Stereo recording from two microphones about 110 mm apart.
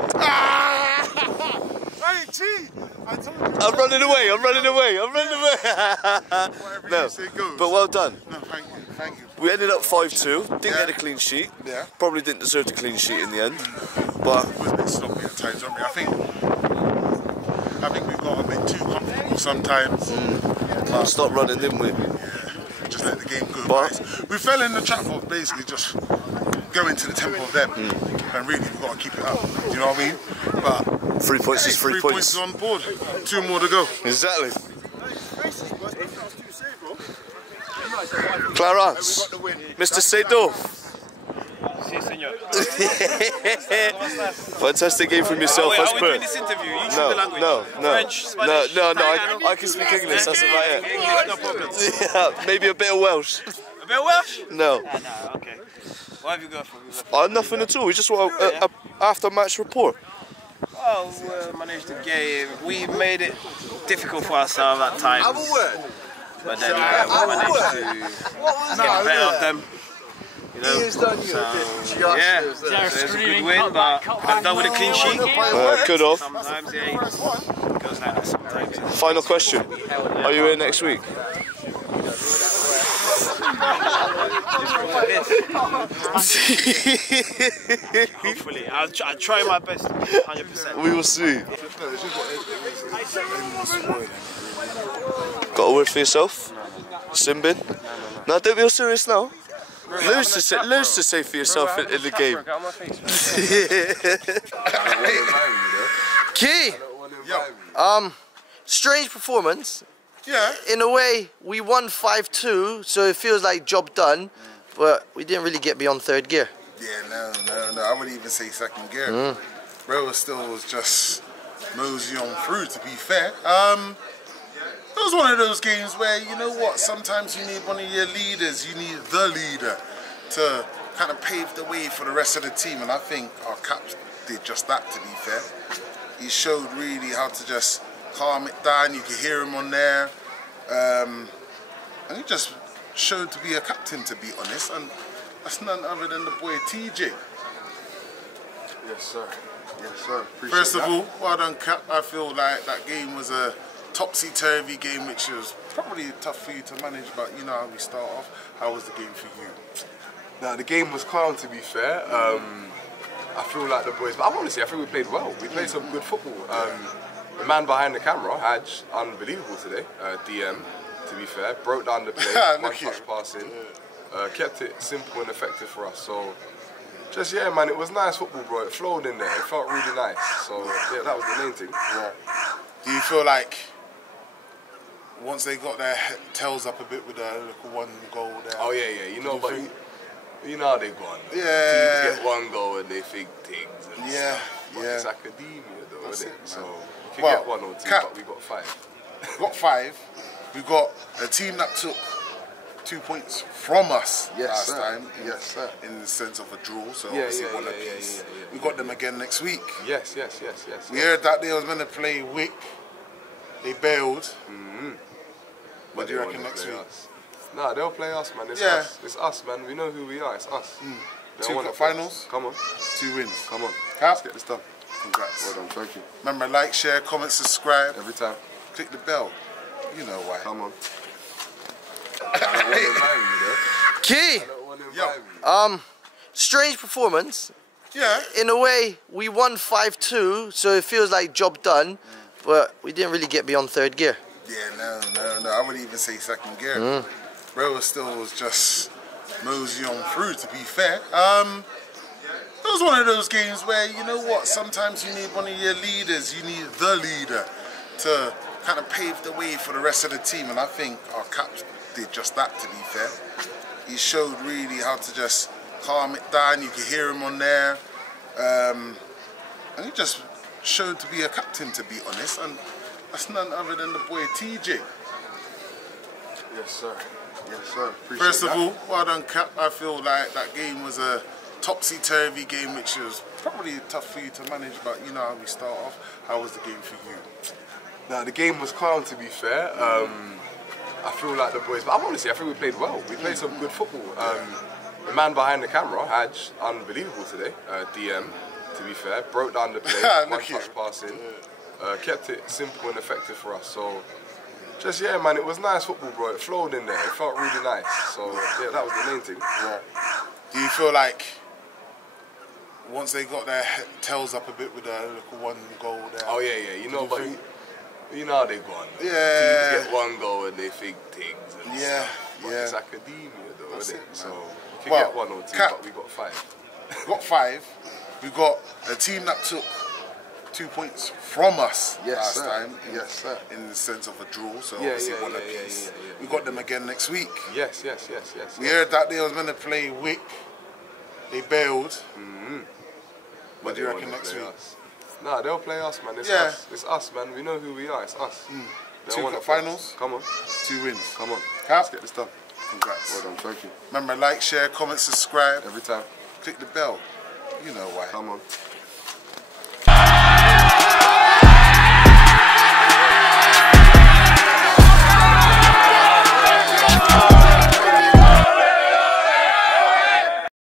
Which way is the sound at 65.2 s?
30° left (ahead or behind).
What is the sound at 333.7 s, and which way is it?
Speech, 5° left (ahead or behind).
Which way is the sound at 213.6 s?
5° left (ahead or behind).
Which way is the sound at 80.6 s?
20° right (ahead or behind).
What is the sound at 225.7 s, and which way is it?
A man's voice, centre (ahead or behind).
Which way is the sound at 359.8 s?
Centre (ahead or behind).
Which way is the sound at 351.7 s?
5° left (ahead or behind).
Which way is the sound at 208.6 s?
5° left (ahead or behind).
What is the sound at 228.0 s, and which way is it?
Speech, 10° right (ahead or behind).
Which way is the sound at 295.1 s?
5° right (ahead or behind).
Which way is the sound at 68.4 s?
30° left (ahead or behind).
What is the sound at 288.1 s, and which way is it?
A man's voice, centre (ahead or behind).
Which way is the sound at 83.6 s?
Centre (ahead or behind).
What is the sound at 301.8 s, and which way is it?
A man's voice, 5° right (ahead or behind).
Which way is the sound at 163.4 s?
5° right (ahead or behind).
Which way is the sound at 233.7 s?
Centre (ahead or behind).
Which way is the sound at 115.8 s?
Centre (ahead or behind).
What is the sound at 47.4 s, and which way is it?
Speech, 20° right (ahead or behind).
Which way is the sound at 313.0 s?
5° left (ahead or behind).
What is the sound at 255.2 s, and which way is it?
A man's voice, centre (ahead or behind).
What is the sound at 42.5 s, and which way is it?
Speech, centre (ahead or behind).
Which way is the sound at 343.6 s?
Centre (ahead or behind).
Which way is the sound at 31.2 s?
30° right (ahead or behind).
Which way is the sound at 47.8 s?
5° right (ahead or behind).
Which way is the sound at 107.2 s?
Centre (ahead or behind).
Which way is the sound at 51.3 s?
5° right (ahead or behind).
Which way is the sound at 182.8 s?
5° left (ahead or behind).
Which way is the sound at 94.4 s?
Centre (ahead or behind).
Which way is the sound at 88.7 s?
5° right (ahead or behind).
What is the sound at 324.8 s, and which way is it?
Speech, centre (ahead or behind).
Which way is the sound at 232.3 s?
Centre (ahead or behind).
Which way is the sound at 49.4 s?
30° right (ahead or behind).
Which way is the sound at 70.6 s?
30° left (ahead or behind).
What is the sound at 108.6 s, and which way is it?
Speech, 5° left (ahead or behind).